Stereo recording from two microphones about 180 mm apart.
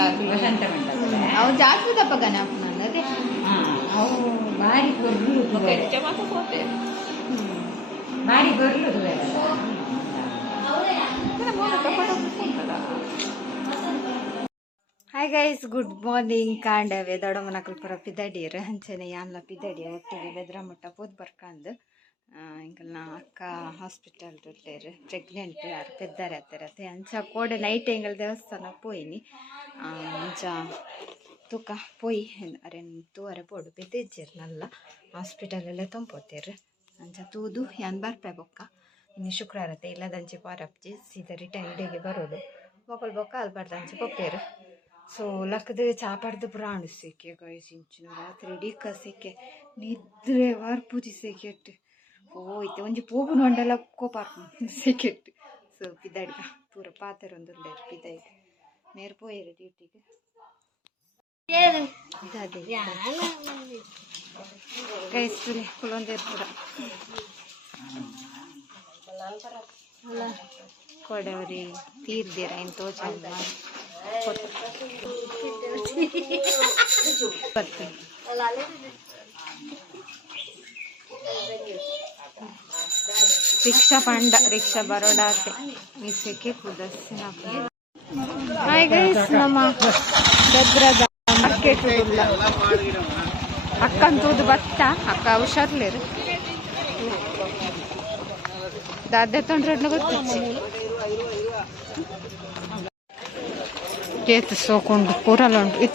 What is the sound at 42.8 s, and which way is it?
Speech, centre (ahead or behind).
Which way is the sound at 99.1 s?
10° right (ahead or behind).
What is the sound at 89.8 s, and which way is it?
Speech, 25° right (ahead or behind).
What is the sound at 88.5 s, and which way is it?
Speech, 10° left (ahead or behind).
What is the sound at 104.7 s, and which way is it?
Speech, 15° left (ahead or behind).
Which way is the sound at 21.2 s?
10° left (ahead or behind).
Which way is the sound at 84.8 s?
10° left (ahead or behind).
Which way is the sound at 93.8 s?
10° left (ahead or behind).